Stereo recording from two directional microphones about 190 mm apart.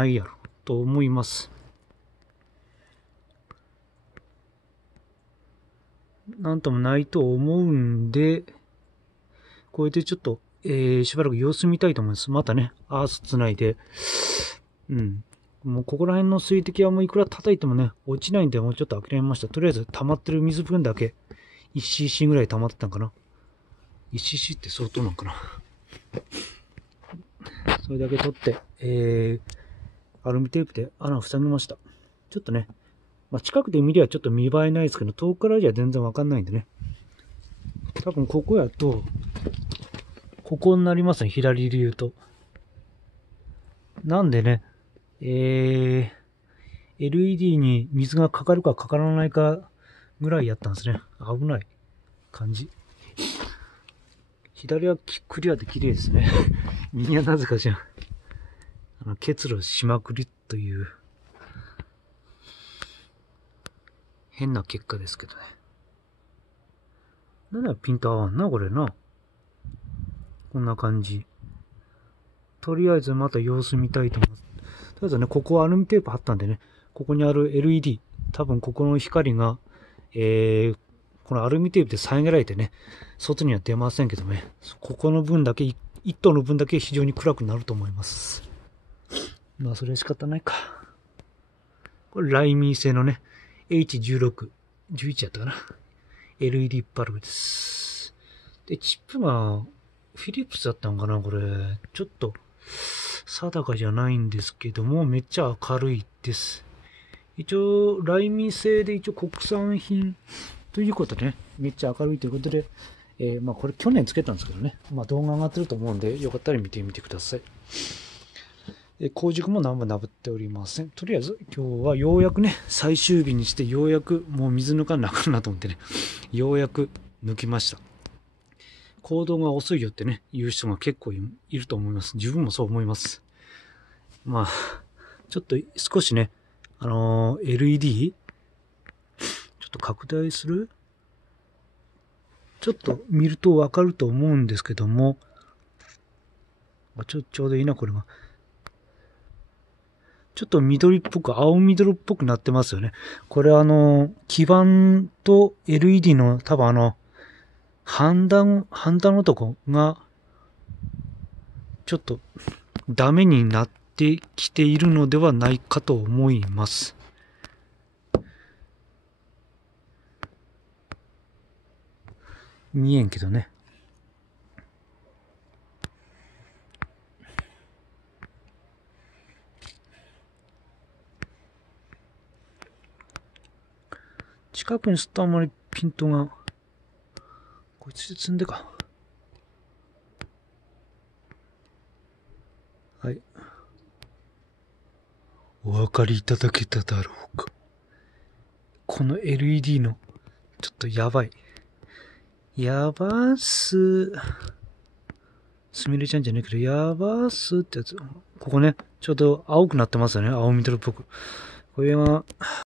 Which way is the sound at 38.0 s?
20° right (ahead or behind).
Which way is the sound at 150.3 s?
Centre (ahead or behind).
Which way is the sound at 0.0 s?
Centre (ahead or behind).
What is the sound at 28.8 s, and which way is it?
Speech, 10° right (ahead or behind).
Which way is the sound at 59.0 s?
5° right (ahead or behind).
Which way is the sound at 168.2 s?
5° right (ahead or behind).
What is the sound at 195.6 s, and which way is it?
Speech, 5° right (ahead or behind).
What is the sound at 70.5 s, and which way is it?
A man's voice, 15° right (ahead or behind).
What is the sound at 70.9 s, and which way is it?
Speech, 15° right (ahead or behind).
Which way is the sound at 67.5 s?
15° right (ahead or behind).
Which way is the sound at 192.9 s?
Centre (ahead or behind).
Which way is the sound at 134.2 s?
15° right (ahead or behind).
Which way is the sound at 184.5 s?
Centre (ahead or behind).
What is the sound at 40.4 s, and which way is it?
Speech, 5° left (ahead or behind).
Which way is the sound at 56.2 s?
5° right (ahead or behind).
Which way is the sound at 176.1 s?
10° right (ahead or behind).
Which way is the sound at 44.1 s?
Centre (ahead or behind).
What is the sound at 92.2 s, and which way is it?
Speech, 5° right (ahead or behind).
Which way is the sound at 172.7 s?
10° right (ahead or behind).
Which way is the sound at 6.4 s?
Centre (ahead or behind).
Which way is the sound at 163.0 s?
Centre (ahead or behind).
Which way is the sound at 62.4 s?
10° right (ahead or behind).